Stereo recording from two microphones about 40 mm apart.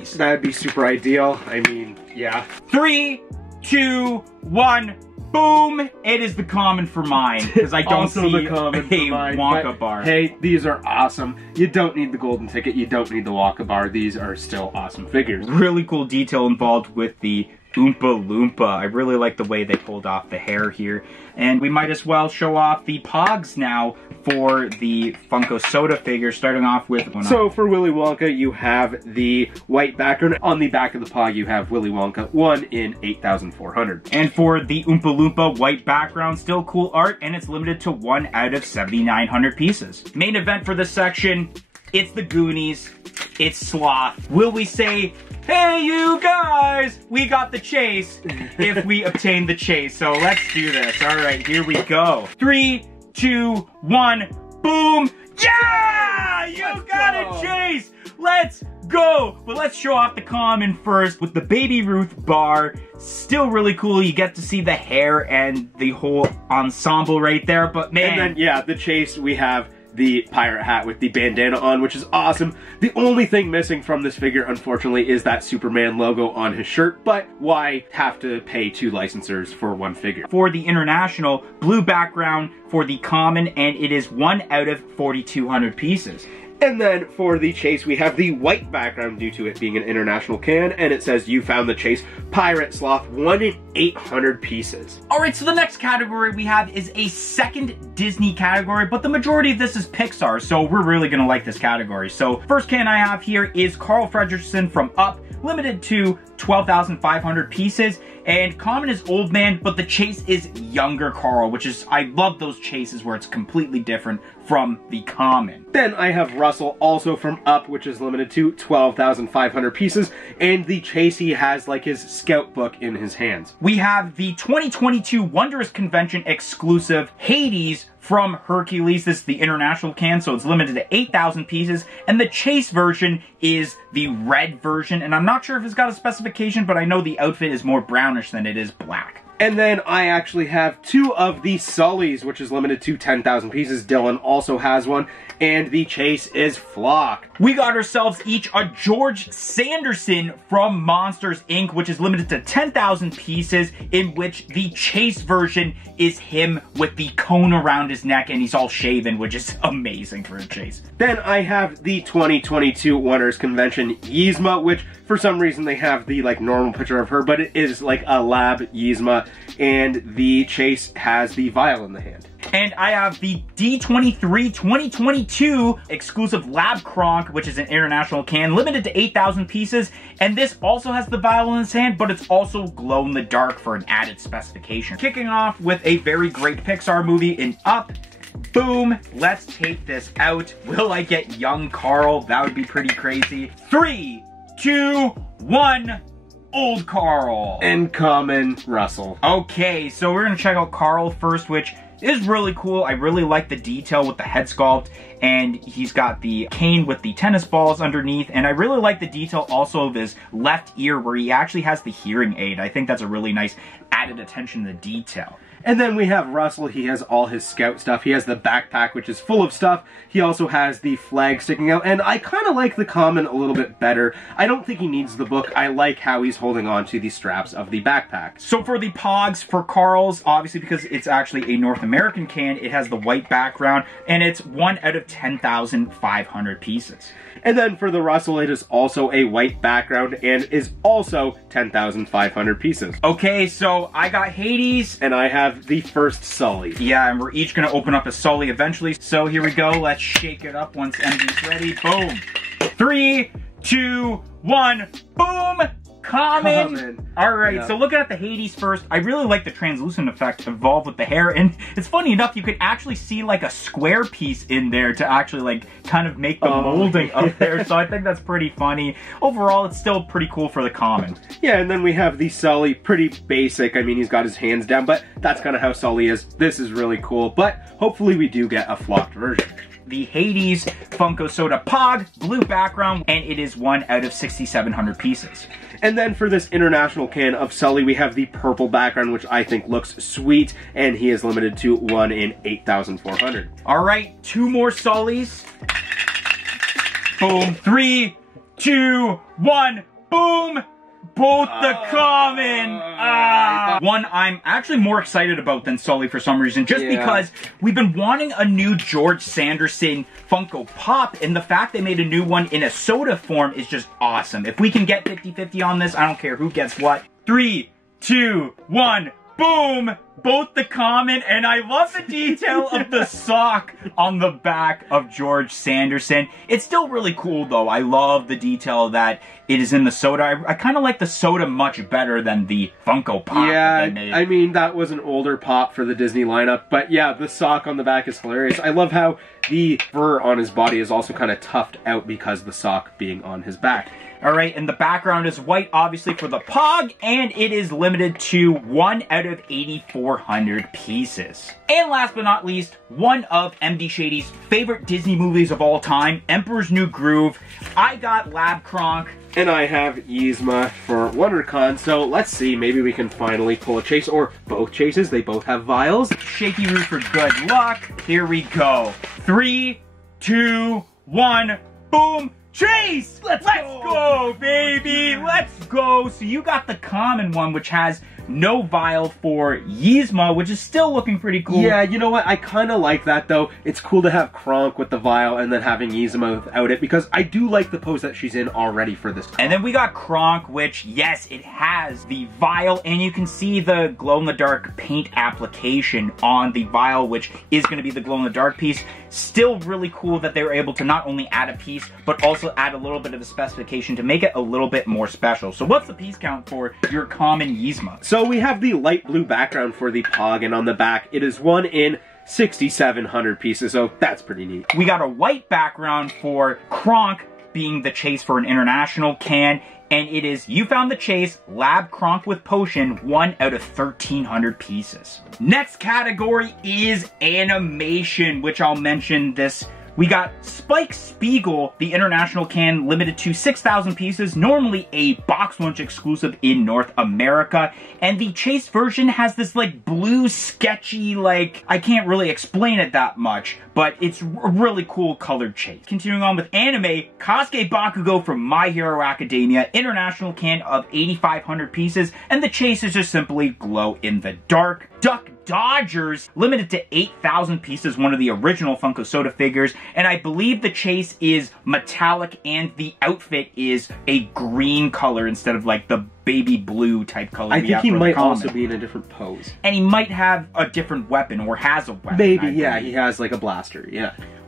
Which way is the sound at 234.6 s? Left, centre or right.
Left.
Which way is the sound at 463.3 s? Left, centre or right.
Left.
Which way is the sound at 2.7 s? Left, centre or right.
Left.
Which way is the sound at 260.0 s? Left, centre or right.
Centre.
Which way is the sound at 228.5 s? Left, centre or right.
Centre.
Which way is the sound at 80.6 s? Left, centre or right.
Centre.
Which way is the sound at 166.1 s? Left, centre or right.
Centre.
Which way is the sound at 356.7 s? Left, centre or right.
Centre.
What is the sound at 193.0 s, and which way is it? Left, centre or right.
Speech, centre.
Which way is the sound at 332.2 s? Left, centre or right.
Left.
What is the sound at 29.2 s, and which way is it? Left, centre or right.
Speech, right.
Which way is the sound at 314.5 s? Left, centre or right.
Centre.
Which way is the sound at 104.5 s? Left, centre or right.
Centre.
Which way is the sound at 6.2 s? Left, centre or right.
Left.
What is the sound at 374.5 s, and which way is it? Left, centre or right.
Speech, centre.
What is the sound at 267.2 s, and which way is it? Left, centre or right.
Speech, left.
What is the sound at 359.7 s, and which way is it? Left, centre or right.
Speech, centre.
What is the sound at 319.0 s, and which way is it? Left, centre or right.
Speech, left.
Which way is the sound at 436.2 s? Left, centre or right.
Left.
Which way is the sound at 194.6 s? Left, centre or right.
Left.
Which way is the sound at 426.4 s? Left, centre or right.
Left.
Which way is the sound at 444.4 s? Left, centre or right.
Left.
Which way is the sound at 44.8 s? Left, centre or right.
Left.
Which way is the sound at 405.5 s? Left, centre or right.
Left.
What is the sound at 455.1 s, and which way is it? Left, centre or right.
Speech, left.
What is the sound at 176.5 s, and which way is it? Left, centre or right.
Speech, centre.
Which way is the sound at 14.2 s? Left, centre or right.
Centre.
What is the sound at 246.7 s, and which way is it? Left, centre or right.
Speech, left.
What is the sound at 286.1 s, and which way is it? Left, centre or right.
Speech, centre.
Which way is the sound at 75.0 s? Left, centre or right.
Right.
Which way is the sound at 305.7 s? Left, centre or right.
Left.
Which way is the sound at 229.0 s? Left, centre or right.
Left.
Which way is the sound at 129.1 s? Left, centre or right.
Left.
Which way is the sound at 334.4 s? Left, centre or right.
Centre.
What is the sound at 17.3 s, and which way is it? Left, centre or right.
Speech, left.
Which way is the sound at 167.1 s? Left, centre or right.
Right.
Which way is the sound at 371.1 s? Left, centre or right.
Left.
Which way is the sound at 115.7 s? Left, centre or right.
Right.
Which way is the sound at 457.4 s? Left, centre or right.
Left.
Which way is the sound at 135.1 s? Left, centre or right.
Centre.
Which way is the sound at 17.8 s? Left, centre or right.
Centre.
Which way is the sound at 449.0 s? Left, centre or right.
Left.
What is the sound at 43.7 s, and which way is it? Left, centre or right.
Speech, centre.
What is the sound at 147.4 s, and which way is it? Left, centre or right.
Speech, left.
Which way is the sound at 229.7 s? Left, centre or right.
Left.